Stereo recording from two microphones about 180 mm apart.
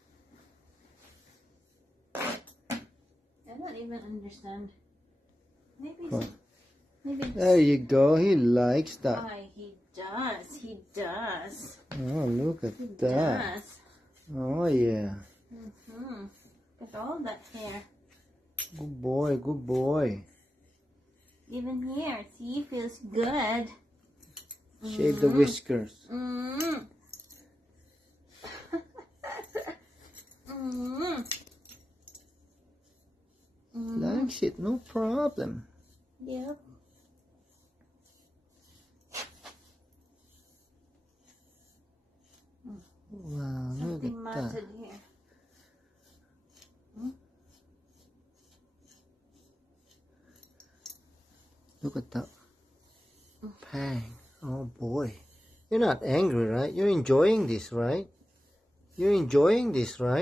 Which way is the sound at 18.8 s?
Centre (ahead or behind).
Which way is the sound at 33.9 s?
Centre (ahead or behind).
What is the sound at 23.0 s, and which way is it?
A woman's voice, 30° right (ahead or behind).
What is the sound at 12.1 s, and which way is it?
Speech, 5° right (ahead or behind).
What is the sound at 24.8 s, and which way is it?
Speech, centre (ahead or behind).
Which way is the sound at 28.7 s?
15° right (ahead or behind).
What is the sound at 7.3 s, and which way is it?
Speech, centre (ahead or behind).